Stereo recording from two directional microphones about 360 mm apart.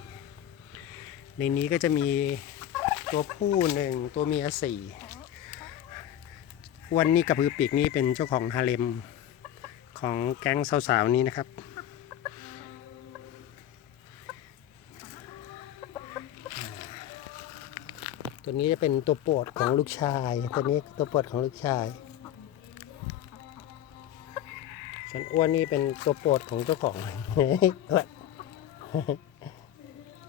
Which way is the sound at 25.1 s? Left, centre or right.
Centre.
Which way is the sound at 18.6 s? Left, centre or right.
Centre.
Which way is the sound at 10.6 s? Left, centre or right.
Centre.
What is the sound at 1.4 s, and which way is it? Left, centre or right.
Speech, left.